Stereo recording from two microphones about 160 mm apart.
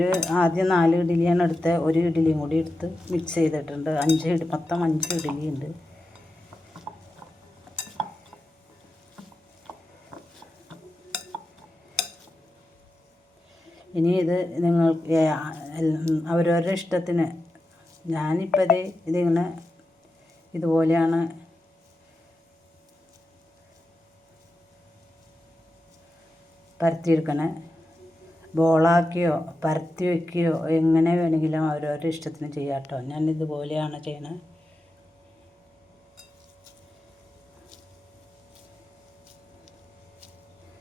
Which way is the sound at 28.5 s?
10° right (ahead or behind).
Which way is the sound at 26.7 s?
20° right (ahead or behind).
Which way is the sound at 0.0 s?
Centre (ahead or behind).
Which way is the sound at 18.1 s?
10° right (ahead or behind).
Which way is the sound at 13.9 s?
5° right (ahead or behind).